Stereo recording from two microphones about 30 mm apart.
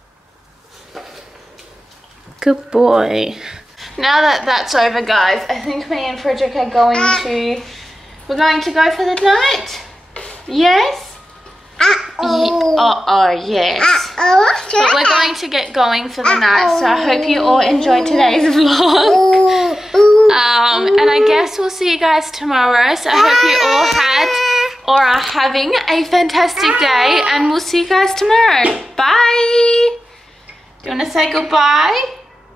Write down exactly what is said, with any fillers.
Good boy. Now that that's over, guys, I think me and Frederick are going to, we're going to go for the night. Yes? Uh-oh. Uh-oh, yes. Uh-oh. But we're going to get going for the night, so I hope you all enjoyed today's vlog. Um, and I guess we'll see you guys tomorrow, so I hope you all had or are having a fantastic day, and we'll see you guys tomorrow. Bye! Do you want to say goodbye?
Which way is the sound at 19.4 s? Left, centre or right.
Centre.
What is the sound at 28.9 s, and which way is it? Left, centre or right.
Child singing, centre.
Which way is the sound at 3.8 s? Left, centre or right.
Centre.